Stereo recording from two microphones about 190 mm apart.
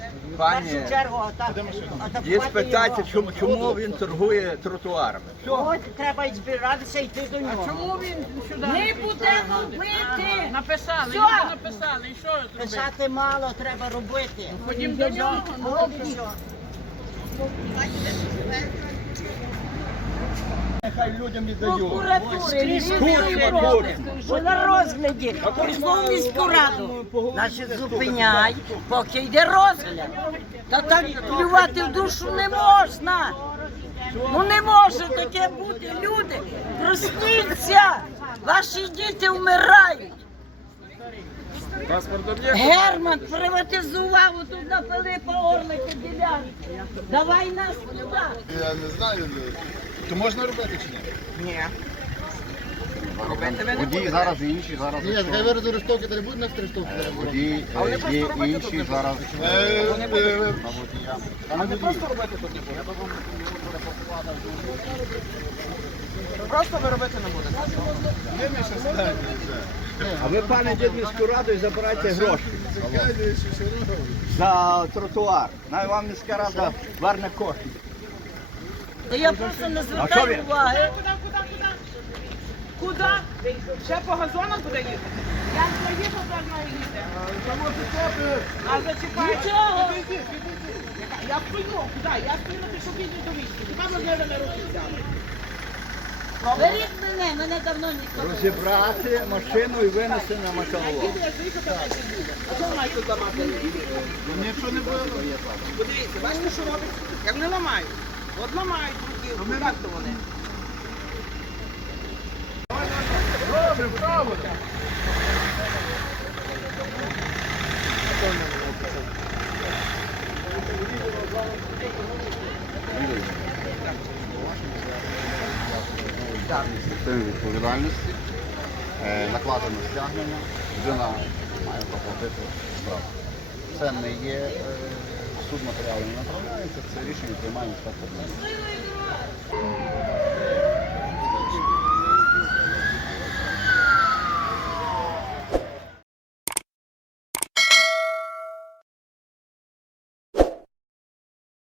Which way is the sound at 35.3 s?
40° left (ahead or behind).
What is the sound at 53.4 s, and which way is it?
Speech, centre (ahead or behind).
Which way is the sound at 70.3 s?
55° right (ahead or behind).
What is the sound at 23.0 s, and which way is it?
Speech, 60° right (ahead or behind).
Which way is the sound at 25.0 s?
10° left (ahead or behind).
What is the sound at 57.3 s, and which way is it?
Speech, centre (ahead or behind).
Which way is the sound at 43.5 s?
45° right (ahead or behind).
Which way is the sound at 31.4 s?
Centre (ahead or behind).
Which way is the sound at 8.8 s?
50° right (ahead or behind).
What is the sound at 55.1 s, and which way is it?
Speech, 55° left (ahead or behind).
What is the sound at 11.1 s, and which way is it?
Speech, 20° right (ahead or behind).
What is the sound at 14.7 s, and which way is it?
Speech, 50° left (ahead or behind).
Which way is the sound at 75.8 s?
5° right (ahead or behind).